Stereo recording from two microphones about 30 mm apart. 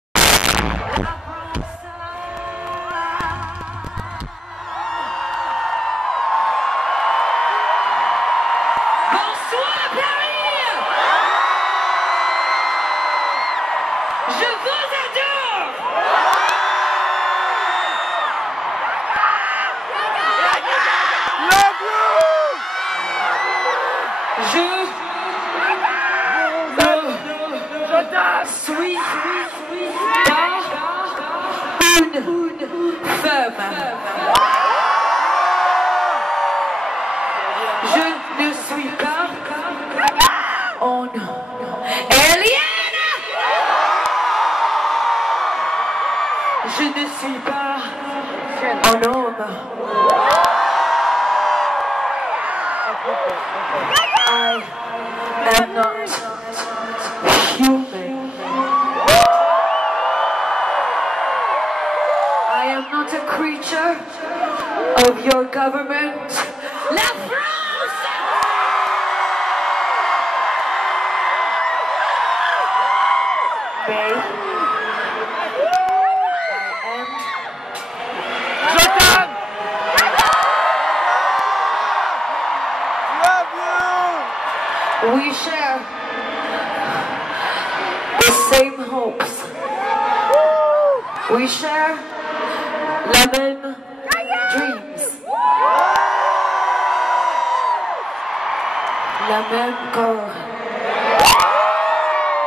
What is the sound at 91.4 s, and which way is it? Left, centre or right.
A woman's voice, right.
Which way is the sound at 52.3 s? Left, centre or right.
Right.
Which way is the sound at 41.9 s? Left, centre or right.
Right.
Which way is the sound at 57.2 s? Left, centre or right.
Right.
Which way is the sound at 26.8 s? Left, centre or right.
Right.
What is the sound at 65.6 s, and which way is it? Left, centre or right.
Music, right.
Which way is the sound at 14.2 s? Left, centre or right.
Right.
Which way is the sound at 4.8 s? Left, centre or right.
Centre.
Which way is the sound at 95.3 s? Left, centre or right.
Right.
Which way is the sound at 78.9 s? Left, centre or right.
Right.